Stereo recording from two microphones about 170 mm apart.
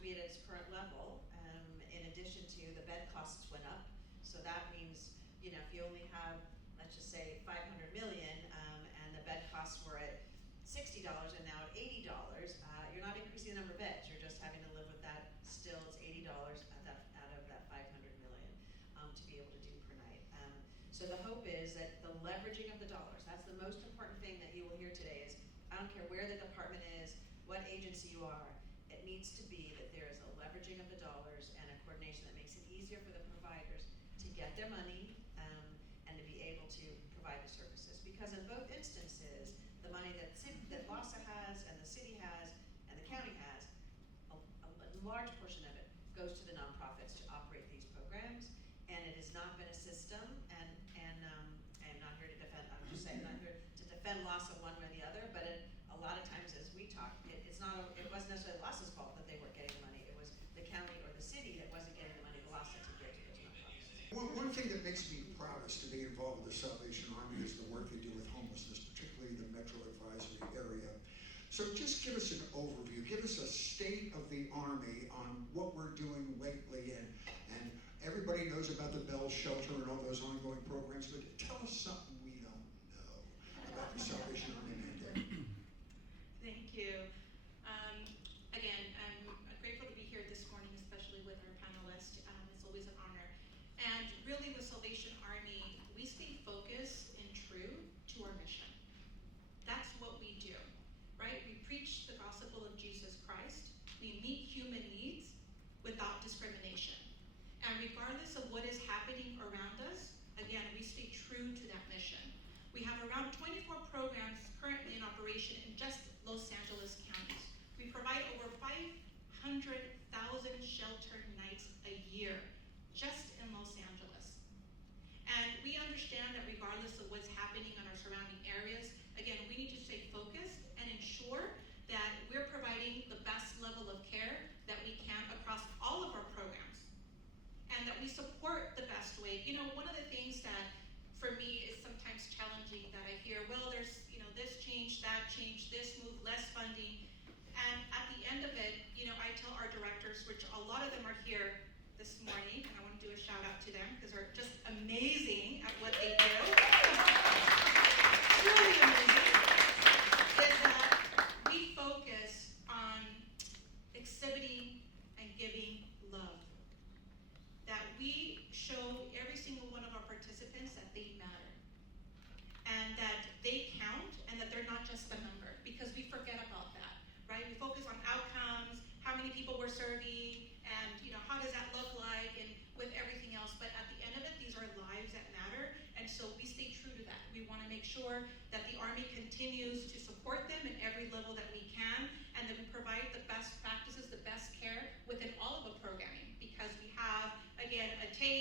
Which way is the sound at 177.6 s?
20° right (ahead or behind).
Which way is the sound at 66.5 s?
15° right (ahead or behind).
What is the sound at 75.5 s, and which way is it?
Speech, 15° right (ahead or behind).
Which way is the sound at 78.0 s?
15° right (ahead or behind).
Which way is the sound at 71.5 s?
15° right (ahead or behind).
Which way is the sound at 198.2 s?
15° right (ahead or behind).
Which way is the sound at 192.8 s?
20° right (ahead or behind).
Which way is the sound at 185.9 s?
20° right (ahead or behind).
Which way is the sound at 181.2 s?
20° right (ahead or behind).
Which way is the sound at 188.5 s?
15° right (ahead or behind).